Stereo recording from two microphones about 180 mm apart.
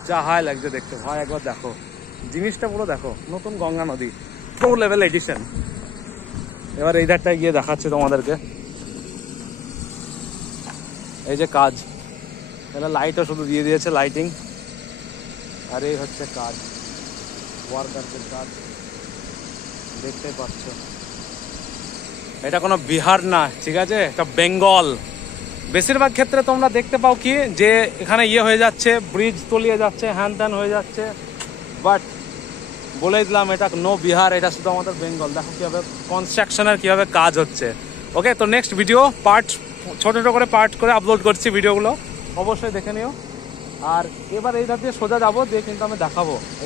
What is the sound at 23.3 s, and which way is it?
Speech, 5° right (ahead or behind).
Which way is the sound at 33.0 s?
20° left (ahead or behind).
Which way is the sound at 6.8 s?
15° right (ahead or behind).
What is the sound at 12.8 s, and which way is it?
Speech, 20° left (ahead or behind).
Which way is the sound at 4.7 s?
10° right (ahead or behind).